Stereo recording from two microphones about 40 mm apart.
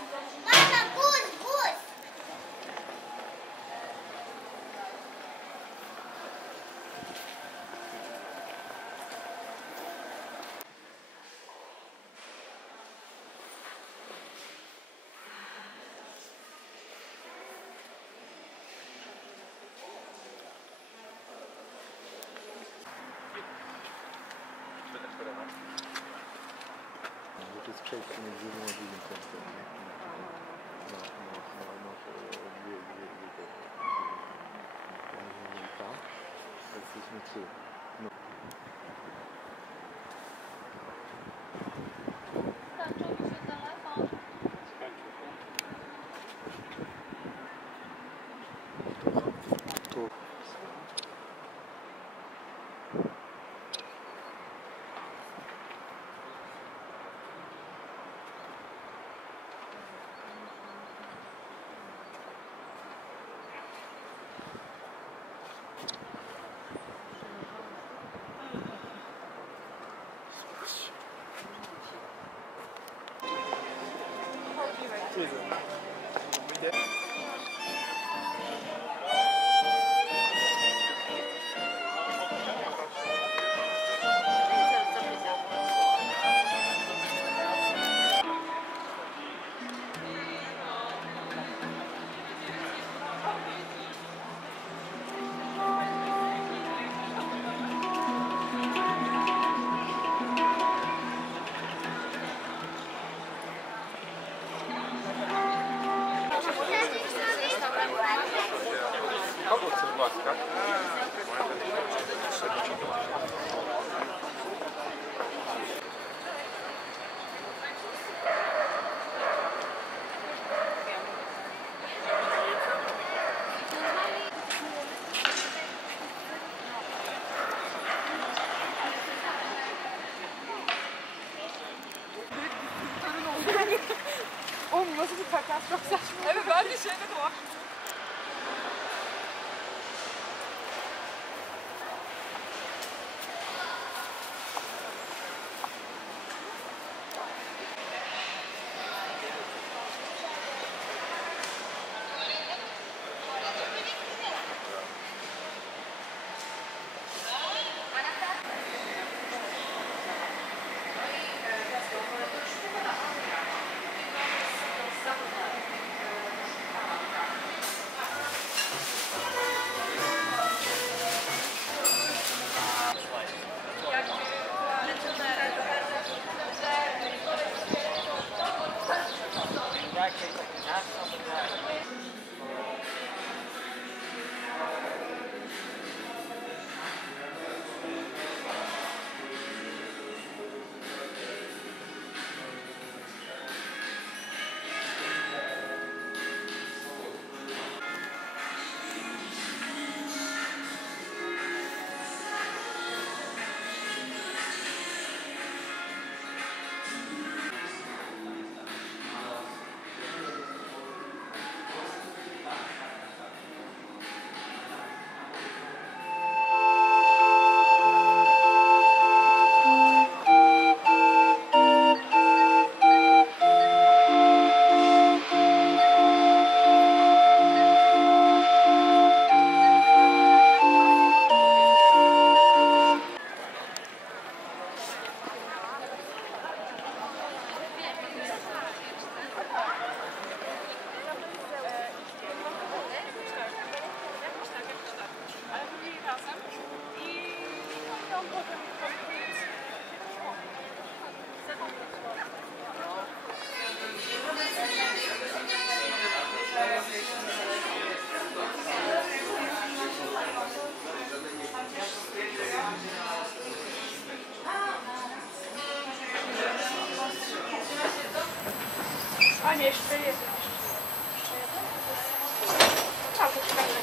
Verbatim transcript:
Мама, гусь, гусь! To jest przejście między jednym a drugim końcem, nie? No, no, no, no, dwie, dwie, dwie, dwie, tam, jesteśmy tu. No. Skończył mi się telefon. Tu. Kogo chcesz głaskać? Oğlum nasıl bir takas, çok saçma. Evet, ben de şeyde de var. A nie, jeszcze jeden.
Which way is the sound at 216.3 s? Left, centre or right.
Centre.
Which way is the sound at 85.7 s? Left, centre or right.
Centre.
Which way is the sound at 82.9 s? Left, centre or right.
Centre.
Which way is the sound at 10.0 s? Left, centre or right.
Centre.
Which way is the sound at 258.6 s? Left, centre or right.
Right.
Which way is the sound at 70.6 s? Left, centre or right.
Right.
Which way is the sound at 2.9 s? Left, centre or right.
Centre.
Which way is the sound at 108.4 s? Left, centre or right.
Centre.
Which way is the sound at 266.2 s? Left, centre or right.
Centre.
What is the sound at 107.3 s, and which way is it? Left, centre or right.
Chatter, centre.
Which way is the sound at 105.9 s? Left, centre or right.
Centre.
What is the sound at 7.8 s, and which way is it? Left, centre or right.
Train, right.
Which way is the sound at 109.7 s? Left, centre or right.
Left.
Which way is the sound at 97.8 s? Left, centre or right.
Centre.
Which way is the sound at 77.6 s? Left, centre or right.
Centre.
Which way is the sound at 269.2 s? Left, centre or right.
Centre.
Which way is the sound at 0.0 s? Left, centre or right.
Centre.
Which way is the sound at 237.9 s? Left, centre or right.
Right.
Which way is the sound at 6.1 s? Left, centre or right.
Centre.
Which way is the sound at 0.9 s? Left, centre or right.
Centre.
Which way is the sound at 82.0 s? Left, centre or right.
Centre.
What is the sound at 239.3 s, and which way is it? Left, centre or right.
Chatter, centre.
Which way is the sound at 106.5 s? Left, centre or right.
Centre.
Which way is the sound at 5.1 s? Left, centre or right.
Centre.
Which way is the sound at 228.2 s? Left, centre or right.
Centre.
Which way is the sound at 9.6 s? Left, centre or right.
Centre.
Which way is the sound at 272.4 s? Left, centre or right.
Centre.